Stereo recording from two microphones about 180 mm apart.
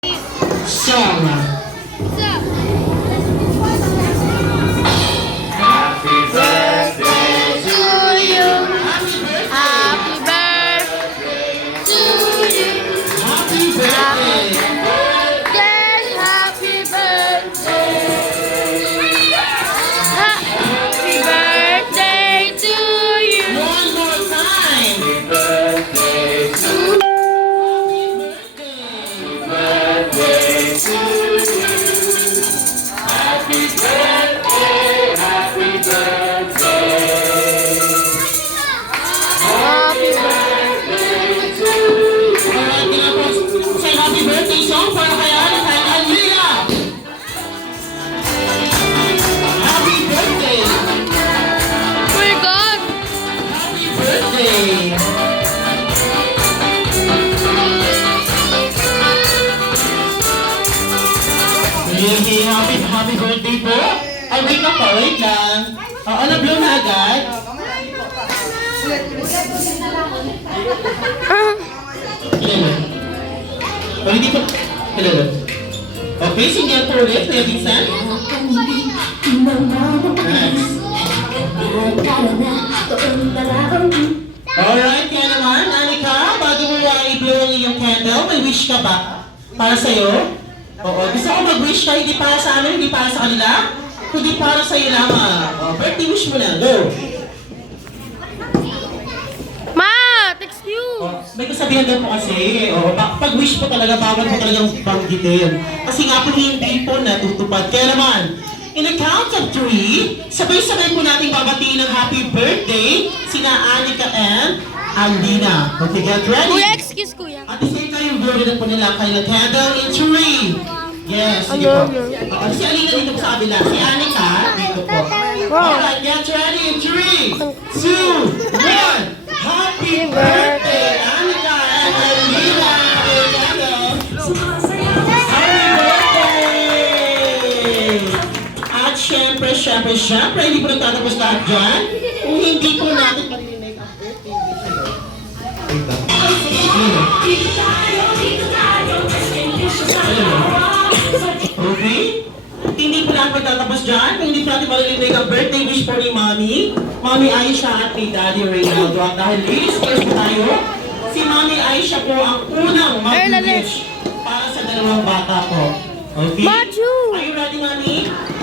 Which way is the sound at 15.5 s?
15° left (ahead or behind).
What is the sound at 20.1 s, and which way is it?
Music, 5° left (ahead or behind).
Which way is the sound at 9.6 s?
5° left (ahead or behind).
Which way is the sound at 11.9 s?
25° left (ahead or behind).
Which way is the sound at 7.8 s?
20° left (ahead or behind).